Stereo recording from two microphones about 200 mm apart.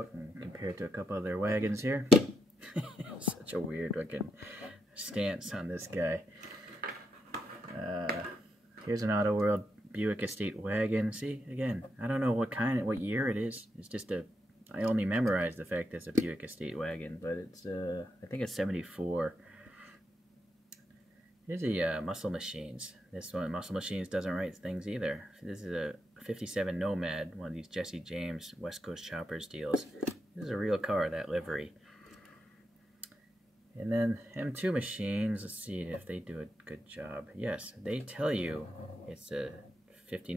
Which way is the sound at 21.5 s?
10° right (ahead or behind).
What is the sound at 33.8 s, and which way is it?
Speech, 10° right (ahead or behind).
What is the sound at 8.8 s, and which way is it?
Speech, 15° right (ahead or behind).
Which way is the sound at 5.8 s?
15° right (ahead or behind).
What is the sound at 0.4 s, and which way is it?
Speech, 15° right (ahead or behind).